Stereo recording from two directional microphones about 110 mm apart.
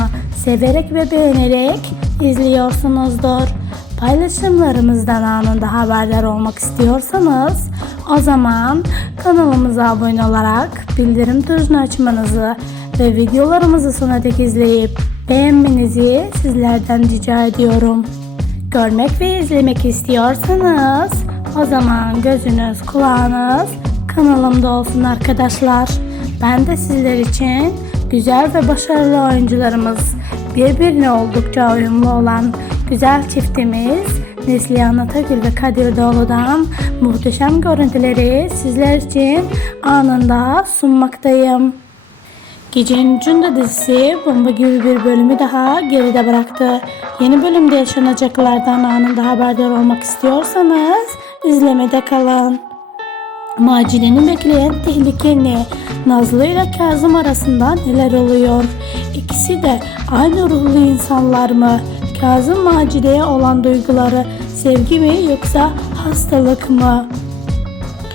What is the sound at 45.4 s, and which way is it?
A woman's voice, 35° left (ahead or behind).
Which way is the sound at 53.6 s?
40° left (ahead or behind).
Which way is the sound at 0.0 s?
30° left (ahead or behind).